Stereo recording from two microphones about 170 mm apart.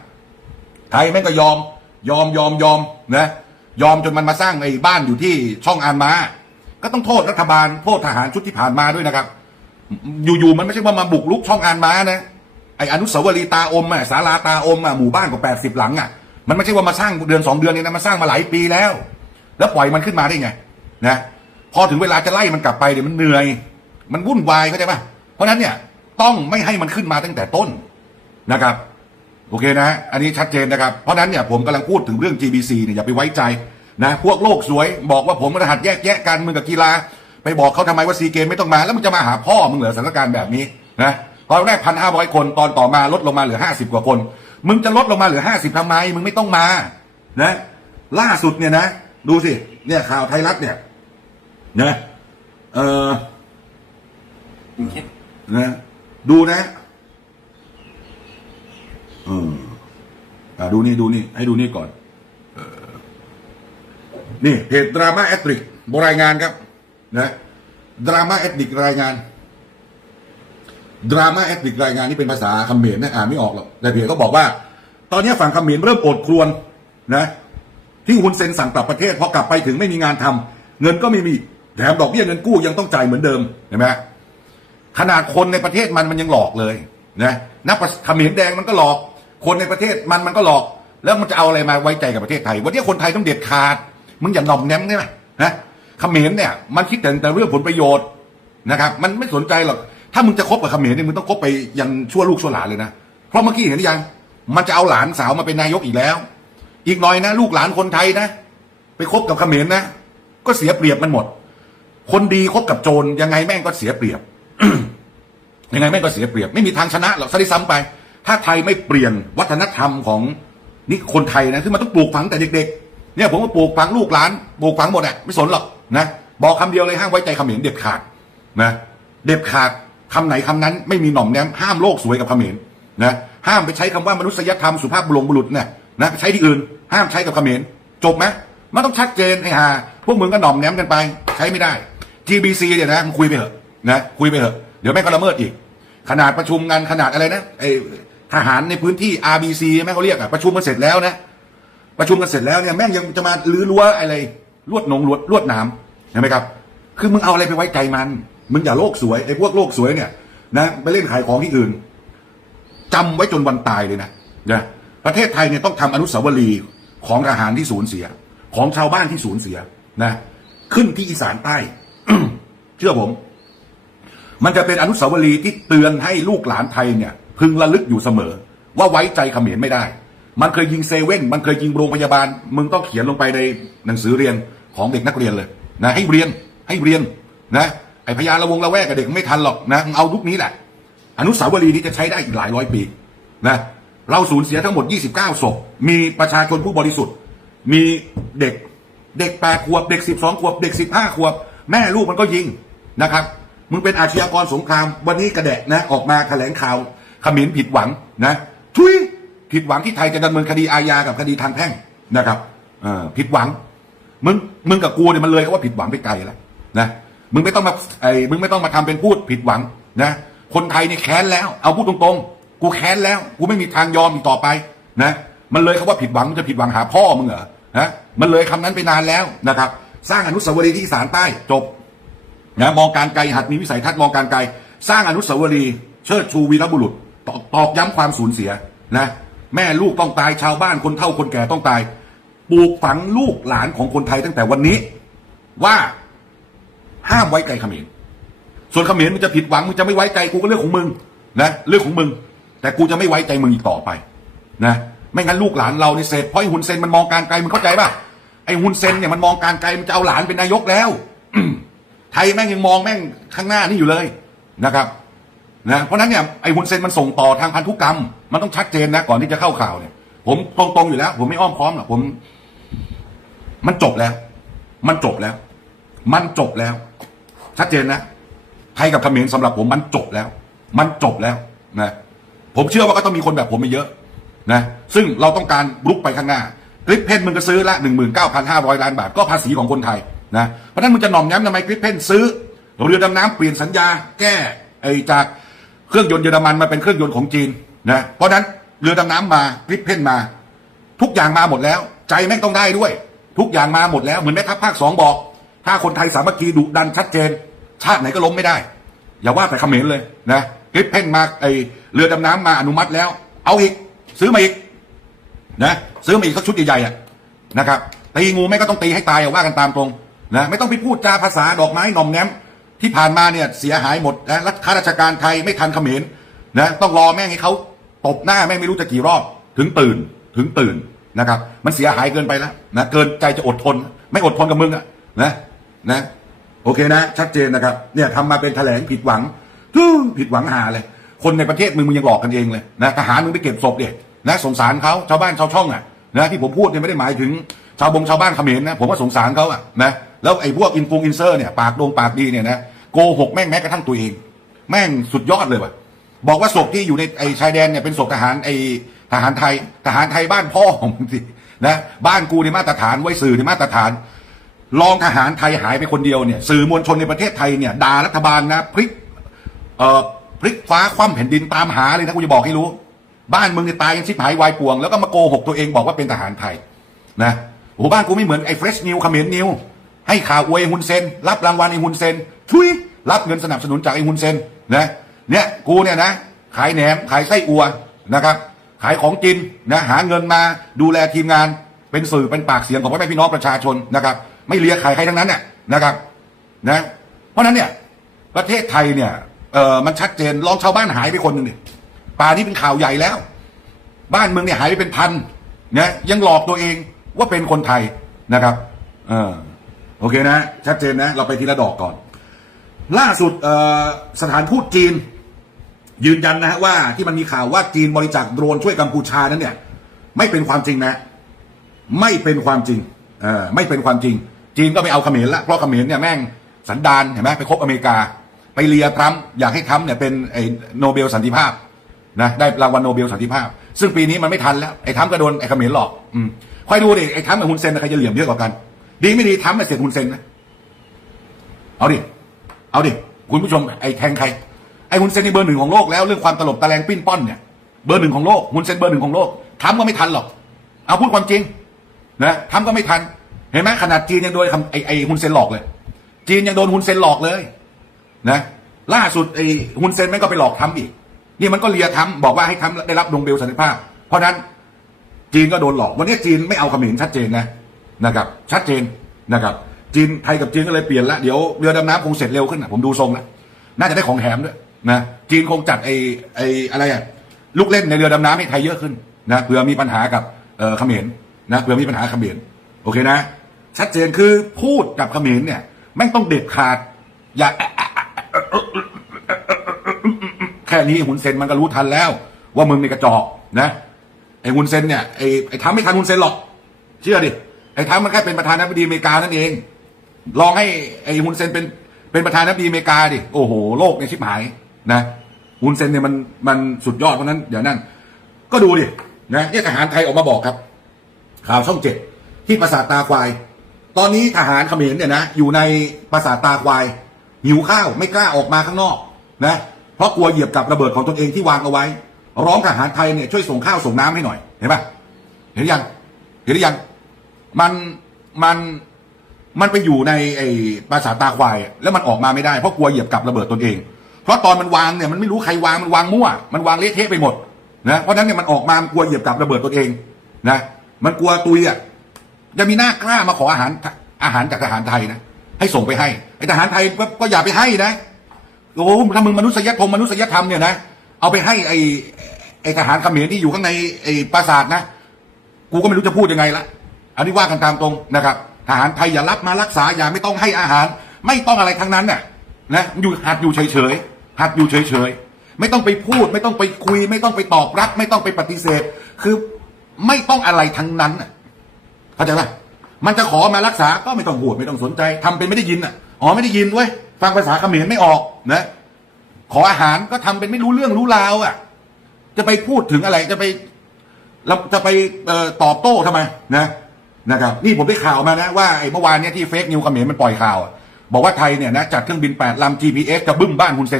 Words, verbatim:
ไทยแม่งก็ยอมยอมยอมยอมนะยอมจนมันมาสร้างไอ้บ้านอยู่ที่ช่องอานม้าก็ต้องโทษรัฐบาลโทษทหารชุดที่ผ่านมาด้วยนะครับอยู่ๆมันไม่ใช่ว่ามาบุกรุกช่องอานม้านะไอ้อนุสาวรีย์ตาอมอ่ะศาลาตาอมอ่ะหมู่บ้านกว่าแปดสิบหลังอ่ะมันไม่ใช่ว่ามาสร้างเดือนสองเดือนนี่นะมาสร้างมาหลายปีแล้วแล้วปล่อยมันขึ้นมาได้ไงนะพอถึงเวลาจะไล่มันกลับไปเดี๋ยวมันเหนื่อยมันวุ่นวายเข้าใจป่ะเพราะนั้นเนี่ยต้องไม่ให้มันขึ้นมาตั้งแต่ต้นนะครับโอเคนะอันนี้ชัดเจนนะครับเพราะนั้นเนี่ยผมกำลังพูดถึงเรื่อง จี บี ซี เนี่ยอย่าไปไว้ใจนะพวกโลกสวยบอกว่าผมรหัสแยกแยะกันมึงกับกีฬาไปบอกเขาทำไมว่าซีเกมไม่ต้องมาแล้วมึงจะมาหาพ่อมึงเหรอสถานการณ์แบบนี้นะตอนแรกพันห้าร้อยคนตอนต่อมาลดลงมาเหลือห้าสิบกว่าคนมึงจะลดลงมาเหลือห้าสิบทำไมมึงไม่ต้องมานะล่าสุดเนี่ยนะดูสิเนี่ยข่าวไทยรัฐเนี่ยนะเออนะดูนะเอออ่าดูนี่ดูนี่ให้ดูนี่ก่อนเออนี่เพจดราม่าแอดดิกรายงานครับนะดราม่าแอดดิกรายงานดราม่าแอดดิกรายงานนี่เป็นภาษาเขมรนะอ่านไม่ออกหรอกแต่เพจก็บอกว่าตอนนี้ฝั่งเขมรเริ่มโอดครวญนะที่ฮุนเซนสั่งกลับประเทศพอกลับไปถึงไม่มีงานทำเงินก็ไม่มีแถมดอกเบี้ยเงินกู้ยังต้องจ่ายเหมือนเดิมเห็นไหมขนาดคนในประเทศมันมันยังหลอกเลยนะนักเขมรแดงมันก็หลอกคนในประเทศมันมันก็หลอกแล้วมันจะเอาอะไรมาไว้ใจกับประเทศไทยวันนี้คนไทยต้องเด็ดขาดมึงอย่าหน่อมแนมได้ไหมนะเขมรเนี่ยมันคิดแต่เรื่องผลประโยชน์นะครับมันไม่สนใจหรอกถ้ามึงจะคบกับเขมรเนี่ยมึงต้องคบไปยันชั่วลูกชั่วหลานเลยนะเพราะเมื่อกี้เห็นหรือยังมันจะเอาหลานสาวมาเป็นนายกอีกแล้วอีกหน่อยนะลูกหลานคนไทยนะไปคบกับเขมรนะก็เสียเปรียบมันหมดคนดีคบกับโจรยังไงแม่งก็เสียเปรียบ ยังไงแม่งก็เสียเปรียบไม่มีทางชนะหรอกซะด้วยซ้ำไปถ้าไทยไม่เปลี่ยนวัฒนธรรมของนี่คนไทยนะคือมันต้องปลูกฝังแต่เด็กๆเนี่ยผมก็ปลูกฝังลูกหลานปลูกฝังหมดอ่ะไม่สนหรอกนะบอกคำเดียวเลยห้ามไว้ใจเขมรเด็ดขาดนะเด็ดขาดคำไหนคำนั้นไม่มีหน่อมแนมห้ามโลกสวยกับเขมรนะห้ามไปใช้คำว่ามนุษยธรรมสุภาพบุรุษเนี่ยนะใช้ที่อื่นห้ามใช้กับเขมรจบไหมมันต้องชัดเจนไอ้ห่าพวกมึงก็หน่อมแนมกันไปใช้ไม่ได้ จี บี ซี เนี่ยนะมึงคุยไปเถอะนะคุยไปเถอะเดี๋ยวแม่งก็ละเมิดอีกขนาดประชุมงานขนาดอะไรนะไอ้ทหารในพื้นที่ อาร์ บี ซี แม่งเขาเรียกอะประชุมมาเสร็จแล้วนะ ประชุมกันเสร็จแล้วเนี่ยแม่งยังจะมาลื้อรั้วอะไรลวดหนงลวดลวดหนามใช่ไหมครับคือมึงเอาอะไรไปไว้ใจมันมึงอย่าโลกสวยไอ้พวกโลกสวยเนี่ยนะไปเล่นขายของที่อื่นจำไว้จนวันตายเลยนะนะประเทศไทยเนี่ยต้องทำอนุสาวรีย์ของทหารที่สูญเสียของชาวบ้านที่สูญเสียนะขึ้นที่อีสานใต้ เชื่อผมมันจะเป็นอนุสาวรีย์ที่เตือนให้ลูกหลานไทยเนี่ยพึงระลึกอยู่เสมอว่าไว้ใจเขมรไม่ได้มันเคยยิงเซเว่นมันเคยยิงโรงพยาบาลมึงต้องเขียนลงไปในหนังสือเรียนของเด็กนักเรียนเลยนะให้เรียนให้เรียนนะไอพยาละวงละแวกกับเด็กไม่ทันหรอกนะเอายุคนี้แหละอนุสาวรีย์นี้จะใช้ได้อีกหลายร้อยปีนะเราสูญเสียทั้งหมดยี่สิบเก้าศพมีประชาชนผู้บริสุทธิ์มีเด็กเด็กแปดขวบเด็กสิบสองขวบเด็กสิบห้าขวบแม่ลูกมันก็ยิงนะครับมึงเป็นอาชญากรสงครามวันนี้กระแดะนะออกมาแถลงข่าวเขมรผิดหวังนะทุยผิดหวังที่ไทยจะดำเนินคดีอาญากับคดีทางแพ่งนะครับผิดหวังมึงมึงกับกูเนี่ยมันเลยเขาว่าผิดหวังไปไกลแล้วนะมึงไม่ต้องมาไอ้มึงไม่ต้องมาทำเป็นพูดผิดหวังนะคนไทยเนี่ยแค้นแล้วเอาพูดตรงๆกูแค้นแล้วกูไม่มีทางยอมอีกต่อไปนะมันเลยเขาว่าผิดหวังมันจะผิดหวังหาพ่อมึงเหรอนะมันเลยคำนั้นไปนานแล้วนะครับสร้างอนุสาวรีย์ที่อีสานใต้จบนะมองการไกลหัดมีวิสัยทัศน์มองการไกลสร้างอนุสาวรีย์เชิดชูวีรบุรุษตอกย้ำความสูญเสียนะแม่ลูกต้องตายชาวบ้านคนเฒ่าคนแก่ต้องตายปลูกฝังลูกหลานของคนไทยตั้งแต่วันนี้ว่าห้ามไว้ใจเขมรส่วนเขมรมันจะผิดหวังมึงจะไม่ไว้ใจกูก็เรื่องของมึงนะเรื่องของมึงแต่กูจะไม่ไว้ใจมึงอีกต่อไปนะไม่งั้นลูกหลานเราในเศษเพราะไอ้ฮุนเซนมันมองการไกลมึงเข้าใจป่ะไอ้ฮุนเซนเนี่ยมันมองการไกลมันจะเอาหลานเป็นนายกแล้ว ไทยแม่งยังมองแม่งข้างหน้านี่อยู่เลยนะครับนะเพราะนั้นเนี่ยไอ้ฮุนเซนมันส่งต่อทางพันธุกรรมมันต้องชัดเจนนะก่อนที่จะเข้าข่าวเนี่ยผมตรงๆอยู่แล้วผมไม่อ้อมค้อมหรอกผมมันจบแล้วมันจบแล้วมันจบแล้วชัดเจนนะไทยกับเขมรสำหรับผมมันจบแล้วมันจบแล้วนะผมเชื่อว่าก็ต้องมีคนแบบผมไม่เยอะนะซึ่งเราต้องการลุกไปข้างหน้ากริปเพนมึงก็ซื้อละหนึ่งหมื่นเก้าพันห้าร้อยล้านบาทก็ภาษีของคนไทยนะเพราะนั้นมึงจะหน่อมย้ำทำไมกริปเพนซื้อเรือดำน้ำเปลี่ยนสัญญาแก้ไอจากเครื่องยนต์เยอรมันมาเป็นเครื่องยนต์ของจีนนะเพราะนั้นเรือดำน้ำมากริปเพนมา ทุกอย่างมาหมดแล้วใจแม่งต้องได้ด้วยทุกอย่างมาหมดแล้วเหมือนแม่ทัพภาคสองบอกถ้าคนไทยสามัคคีดุดันชัดเจนชาติไหนก็ล้มไม่ได้อย่าว่าแต่เขมรเลยนะคลิปเพ่งมาไอเรือดำน้ำมาอนุมัติแล้วเอาอีกซื้อมาอีกนะซื้อมาอีกสักชุดใหญ่ๆอ่ะนะครับตีงูแม่ก็ต้องตีให้ตายว่ากันตามตรงนะไม่ต้องไปพูดจาภาษาดอกไม้หน่อมแนมที่ผ่านมาเนี่ยเสียหายหมดนะข้าราชการไทยไม่ทันเขมรนะต้องรอแม่งให้เขาตบหน้าแม่งไม่รู้จะกี่รอบถึงตื่นถึงตื่นนะครับมันเสียหายเกินไปแล้วนะเกินใจจะอดทนไม่อดทนกับมึงอ่ะนะนะโอเคนะชัดเจนนะครับเนี่ยทำมาเป็นแถลงผิดหวังผิดหวังหาเลยคนในประเทศมึงมึงยังหลอกกันเองเลยนะทหารมึงไปเก็บศพเด็กนะสงสารเขาชาวบ้านชาวช่องอ่ะนะที่ผมพูดเนี่ยไม่ได้หมายถึงชาวบงชาวบ้านเขมรนะผมว่าสงสารเขาอ่ะนะแล้วไอ้พวกอินฟูอินเซอร์เนี่ยปากโดงปากดีเนี่ยนะโกหกแม่งแม้กระทั่งตัวเองแม่งสุดยอดเลยว่ะบอกว่าศพที่อยู่ในไอ้ชายแดนเนี่ยเป็นศพทหารไอ้ทหารไทยทหารไทยบ้านพ่อของมึงสินะบ้านกูในมาตรฐานไว้สื่อในมาตรฐานรองทหารไทยหายไปคนเดียวเนี่ยสื่อมวลชนในประเทศไทยเนี่ยด่ารัฐบาลนะพลิกเอ่อพลิกฟ้าคว่ำแผ่นดินตามหาเลยนะกูจะบอกให้รู้บ้านมึงเนี่ยตายกันชิบหายวายป่วงแล้วก็มาโกหกตัวเองบอกว่าเป็นทหารไทยนะโอ้บ้านกูไม่เหมือนไอ้เฟรชนิวเขมรนิวให้ข่าวอวยฮุนเซนรับรางวัลไอ้ฮุนเซนชุยรับเงินสนับสนุนจากไอ้ฮุนเซนนะเนี่ยกูเนี่ยนะขายแหนมขายไส้อัวนะครับขายของกินนะหาเงินมาดูแลทีมงานเป็นสื่อเป็นปากเสียงของพ่อแม่พี่น้องประชาชนนะครับไม่เลียขายใครทั้งนั้นเนี่ยนะครับนะเพราะนั้นเนี่ยประเทศไทยเนี่ยเออมันชัดเจนลองชาวบ้านหายไปคนหนึ่งดิป่านี้เป็นข่าวใหญ่แล้วบ้านเมืองเนี่ยหายไปเป็นพันนะยังหลอกตัวเองว่าเป็นคนไทยนะครับเออโอเคนะชัดเจนนะเราไปทีละดอกก่อนล่าสุดสถานทูตจีนยืนยันนะฮะว่าที่มันมีข่าวว่าจีนบริจาคโดรนช่วยกัมพูชานั้นเนี่ยไม่เป็นความจริงนะไม่เป็นความจริงเออไม่เป็นความจริงจีนก็ไม่เอาเขมรละเพราะเขมรเนี่ยแม่งสันดานเห็นไหมไปคบอเมริกาไปเลียทรัมป์อยากให้ทรัมป์เนี่ยเป็นไอ้โนเบลสันติภาพนะได้รางวัลโนเบลสันติภาพซึ่งปีนี้มันไม่ทันแล้วไอ้ทรัมป์ก็โดนไอ้เขมรหลอกอืมคอยดูดิไอ้ทรัมป์กับฮุนเซนใครจะเหลี่ยมเยอะกว่ากันดีไม่ดีทรัมป์เนี่ยเสร็จฮุนเซนนะเอาดิเอาดิคุณผู้ชมไอ้แทงใครไอ้ฮุนเซนนี่เบอร์หนึ่งของโลกแล้วเรื่องความตลบตะแลงปิ้นป้อนเนี่ยเบอร์หนึ่งของโลกฮุนเซนเบอร์หนึ่งของโลกทรัมป์ก็ไม่ทันหรอกเอาพูดความจริงนะทรัมป์ก็ไม่ทันเห็นไหมขนาดจีนยังโดนไอ้ไอ้ฮุนเซนหลอกเลยจีนยังโดนฮุนเซนหลอกเลยนะล่าสุดไอ้ฮุนเซนแม่งก็ไปหลอกทรัมป์อีกนี่มันก็เลียทรัมป์บอกว่าให้ทรัมป์ได้รับโนเบลสันติภาพเพราะนั้นจีนก็โดนหลอกวันนี้จีนไม่เอาเขมรชัดเจนนะนะครับชัดเจนนะครับจีนไทยกับจีนก็เลยเปลี่ยนละเดี๋ยวเรือดำน้ำคงเสร็จเร็วขึ้นนะผมดูทรงแล้วน่าจะได้ของแถมด้วยนะจีนคงจัดไอ้ไอ้อะไรอะลูกเล่นในเรือดำน้ำให้ไทยเยอะขึ้นนะเผื่อมีปัญหากับเอ่อเขมรนะเผื่อมีปัญหาเขมรโอเคนะชัดเจนคือพูดกับเขมรเนี่ยแม่งต้องเด็ดขาดอย่าแค่นี้ฮุนเซนมันก็รู้ทันแล้วว่ามึงในกระจอกนะไอ้ฮุนเซนเนี่ยไอ้ไอ้ทำไม่ทันฮุนเซนหรอกเชื่อดิไอ้ทำมันแค่เป็นประธานาธิบดีอเมริกานั่นเองลองให้ไอ้ฮุนเซนเป็นเป็นประธานาธิบดีอเมริกาดิโอ้โหโลกเนี่ยชิบหายนะฮุนเซนเนี่ยมันมันสุดยอดเพราะนั้นเดี๋ยวนั่นก็ดูดินะเนี่ยทหารไทยออกมาบอกครับข่าวช่องเจ็ดที่ปราสาทตาควายตอนนี้ทหารเขมรเนี่ยนะอยู่ในปราสาทตาควายหิวข้าวไม่กล้าออกมาข้างนอกนะเพราะกลัวเหยียบกับระเบิดของตนเองที่วางเอาไว้ร้องทหารไทยเนี่ยช่วยส่งข้าวส่งน้ำให้หน่อยเห็นปะเห็นหรือยังเห็นหรือยังมันมันมันไปอยู่ในไอ้ปราสาทตาควายแล้วมันออกมาไม่ได้เพราะกลัวเหยียบกับระเบิดตนเองเพราะตอนมันวางเนี่ยมันไม่รู้ใครวางมันวางมั่วมันวางเละเทะไปหมดนะเพราะนั้นเนี่ยมันออกมากลัวเหยียบกับระเบิดตนเองนะมันกลัวตุยอ่ะจะมีหน้ากล้ามาขออาหารอาหารจากทหารไทยนะให้ส่งไปให้ไอ้ทหารไทยก็ก็อย่าไปให้นะโอ้ถ้ามึงมนุษยธรรมมนุษยธรรมเนี่ยนะเอาไปให้ไอ้ไอ้ทหารเขมรที่อยู่ข้างในไอ้ปราสาทนะกูก็ไม่รู้จะพูดยังไงละอันนี้ว่ากันตามตรงนะครับทหารไทยอย่ารับมารักษาอย่าไม่ต้องให้อาหารไม่ต้องอะไรทั้งนั้นน่ะนะอยู่หัดอยู่เฉยๆหัดอยู่เฉยๆไม่ต้องไปพูดไม่ต้องไปคุยไม่ต้องไปตอบรับไม่ต้องไปปฏิเสธคือไม่ต้องอะไรทั้งนั้นน่ะเข้าใจป่ะมันจะขอมารักษาก็ไม่ต้องพูดไม่ต้องสนใจทำเป็นไม่ได้ยินอ่ะอ๋อไม่ได้ยินเว้ยฟังภาษาเขมรไม่ออกนะขออาหารก็ทำเป็นไม่รู้เรื่องรู้ราวอ่ะจะไปพูดถึงอะไรจะไปเราจะไปเอ่อตอบโต้ทำไมนะนะครับนี่ผมได้ข่าวมานะว่าไอ้เมื่อวานเนี้ยที่เฟกนิวเขมรมันปล่อยข่าวบอกว่าไทยเนี่ยนะจัดเครื่องบินแปดลำ จี พี เอส จะบึ้มบ้านคุณเซ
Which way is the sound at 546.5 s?
10° left (ahead or behind).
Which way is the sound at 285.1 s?
5° left (ahead or behind).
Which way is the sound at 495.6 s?
10° left (ahead or behind).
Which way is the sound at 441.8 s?
10° left (ahead or behind).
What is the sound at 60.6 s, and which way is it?
A man's voice, 20° left (ahead or behind).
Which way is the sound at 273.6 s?
5° left (ahead or behind).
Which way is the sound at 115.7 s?
10° left (ahead or behind).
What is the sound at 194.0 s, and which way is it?
A man's voice, 10° left (ahead or behind).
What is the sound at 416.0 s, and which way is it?
A man's voice, 15° left (ahead or behind).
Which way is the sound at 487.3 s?
10° left (ahead or behind).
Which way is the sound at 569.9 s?
10° left (ahead or behind).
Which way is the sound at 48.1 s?
15° left (ahead or behind).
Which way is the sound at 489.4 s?
10° left (ahead or behind).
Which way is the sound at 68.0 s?
20° right (ahead or behind).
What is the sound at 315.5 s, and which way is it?
A man's voice, centre (ahead or behind).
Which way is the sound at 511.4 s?
15° right (ahead or behind).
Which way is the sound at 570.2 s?
10° left (ahead or behind).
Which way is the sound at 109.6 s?
Centre (ahead or behind).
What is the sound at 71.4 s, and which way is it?
Speech, 20° right (ahead or behind).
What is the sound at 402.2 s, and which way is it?
Speech, centre (ahead or behind).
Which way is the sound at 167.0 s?
10° left (ahead or behind).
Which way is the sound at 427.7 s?
10° left (ahead or behind).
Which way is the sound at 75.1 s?
15° left (ahead or behind).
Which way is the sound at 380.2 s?
5° left (ahead or behind).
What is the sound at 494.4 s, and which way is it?
A man's voice, centre (ahead or behind).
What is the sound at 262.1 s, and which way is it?
A man's voice, centre (ahead or behind).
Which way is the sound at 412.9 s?
15° left (ahead or behind).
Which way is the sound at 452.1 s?
10° left (ahead or behind).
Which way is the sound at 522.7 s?
15° left (ahead or behind).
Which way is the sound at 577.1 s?
10° right (ahead or behind).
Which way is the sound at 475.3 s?
10° left (ahead or behind).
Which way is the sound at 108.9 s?
15° left (ahead or behind).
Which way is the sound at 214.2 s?
10° left (ahead or behind).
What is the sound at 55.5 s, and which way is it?
A man's voice, 15° left (ahead or behind).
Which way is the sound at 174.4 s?
10° left (ahead or behind).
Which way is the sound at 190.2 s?
10° left (ahead or behind).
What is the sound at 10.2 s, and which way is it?
Speech, centre (ahead or behind).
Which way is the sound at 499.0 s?
10° left (ahead or behind).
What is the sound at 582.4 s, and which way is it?
A man's voice, 10° left (ahead or behind).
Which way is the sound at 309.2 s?
10° left (ahead or behind).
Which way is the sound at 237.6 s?
10° left (ahead or behind).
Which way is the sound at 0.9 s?
10° left (ahead or behind).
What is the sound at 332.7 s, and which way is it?
A man's voice, 5° left (ahead or behind).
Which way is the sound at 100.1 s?
Centre (ahead or behind).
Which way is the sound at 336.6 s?
10° left (ahead or behind).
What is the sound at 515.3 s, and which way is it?
A man's voice, 10° left (ahead or behind).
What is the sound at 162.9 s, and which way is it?
A man's voice, centre (ahead or behind).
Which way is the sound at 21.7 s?
5° left (ahead or behind).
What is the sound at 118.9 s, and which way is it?
A man's voice, 10° left (ahead or behind).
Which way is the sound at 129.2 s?
5° left (ahead or behind).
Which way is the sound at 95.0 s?
Centre (ahead or behind).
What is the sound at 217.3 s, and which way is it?
Speech, 10° left (ahead or behind).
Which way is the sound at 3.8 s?
Centre (ahead or behind).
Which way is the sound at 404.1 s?
5° left (ahead or behind).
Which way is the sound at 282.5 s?
Centre (ahead or behind).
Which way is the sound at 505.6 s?
10° left (ahead or behind).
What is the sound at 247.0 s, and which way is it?
A man's voice, 15° left (ahead or behind).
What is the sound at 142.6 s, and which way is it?
A man's voice, centre (ahead or behind).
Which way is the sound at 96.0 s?
5° left (ahead or behind).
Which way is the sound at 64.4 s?
15° left (ahead or behind).